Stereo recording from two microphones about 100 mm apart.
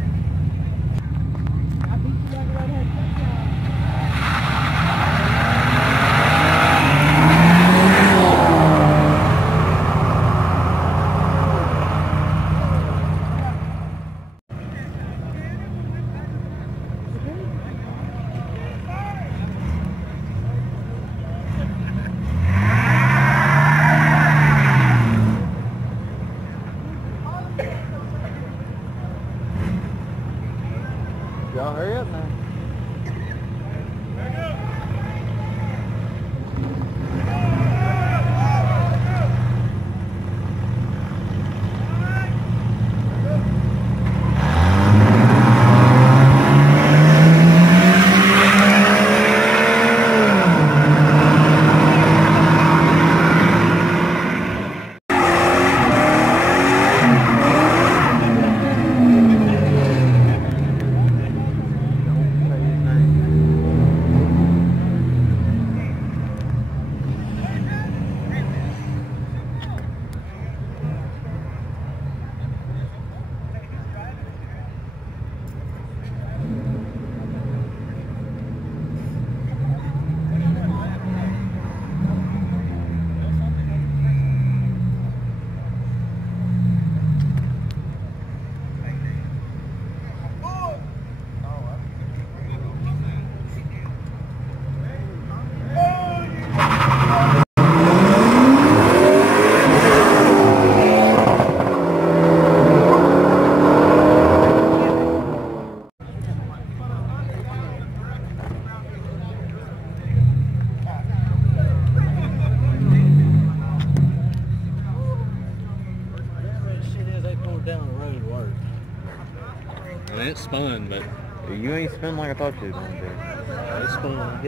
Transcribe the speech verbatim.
Y'all hurry up now. Back up. Down the road works. And it spun, but you ain't spun like I thought you was going to. It spun.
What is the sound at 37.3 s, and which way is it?
Vehicle, centre (ahead or behind).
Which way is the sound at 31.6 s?
20° left (ahead or behind).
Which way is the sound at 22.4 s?
Centre (ahead or behind).